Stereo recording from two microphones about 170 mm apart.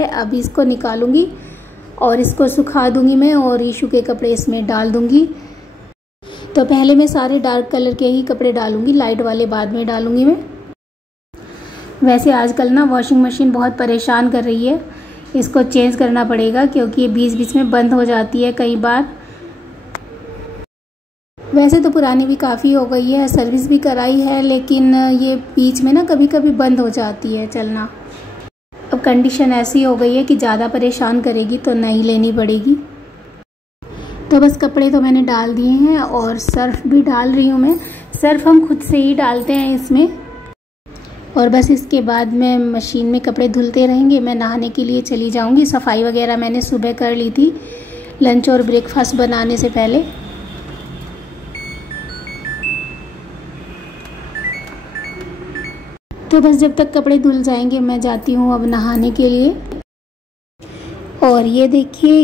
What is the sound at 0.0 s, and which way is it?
A woman's voice, 20° left (ahead or behind).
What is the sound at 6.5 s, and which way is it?
A woman's voice, 25° left (ahead or behind).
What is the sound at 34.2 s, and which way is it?
A woman's voice, 25° left (ahead or behind).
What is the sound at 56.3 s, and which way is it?
A woman's voice, 35° left (ahead or behind).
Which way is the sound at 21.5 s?
20° left (ahead or behind).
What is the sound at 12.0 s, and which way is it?
A woman's voice, 20° left (ahead or behind).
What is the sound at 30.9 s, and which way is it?
A woman's voice, 20° left (ahead or behind).